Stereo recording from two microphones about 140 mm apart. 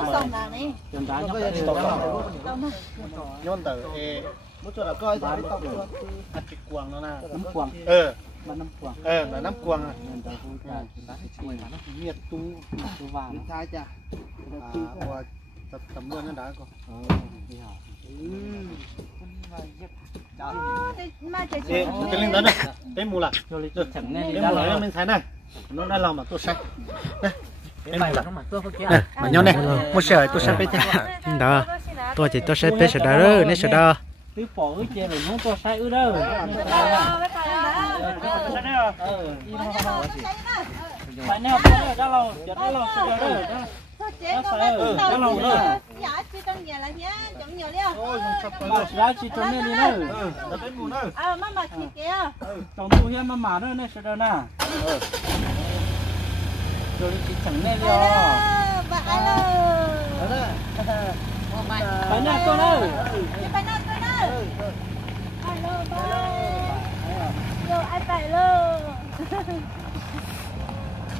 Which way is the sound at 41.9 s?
40° right (ahead or behind).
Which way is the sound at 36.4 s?
10° right (ahead or behind).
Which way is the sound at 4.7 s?
35° left (ahead or behind).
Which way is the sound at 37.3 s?
25° right (ahead or behind).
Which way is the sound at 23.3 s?
20° right (ahead or behind).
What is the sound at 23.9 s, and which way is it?
Speech, 25° right (ahead or behind).